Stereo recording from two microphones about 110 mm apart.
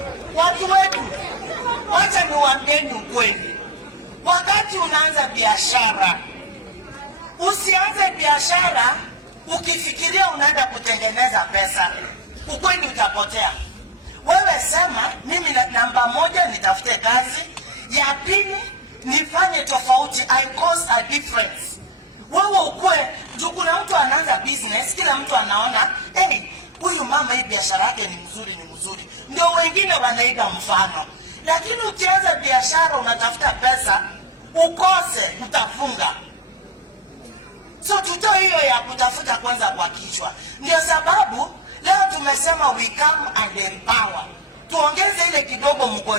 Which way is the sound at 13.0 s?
30° right (ahead or behind).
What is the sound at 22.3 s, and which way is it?
A man's voice, 30° right (ahead or behind).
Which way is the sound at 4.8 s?
30° right (ahead or behind).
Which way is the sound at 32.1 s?
30° right (ahead or behind).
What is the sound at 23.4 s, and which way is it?
Speech, 30° right (ahead or behind).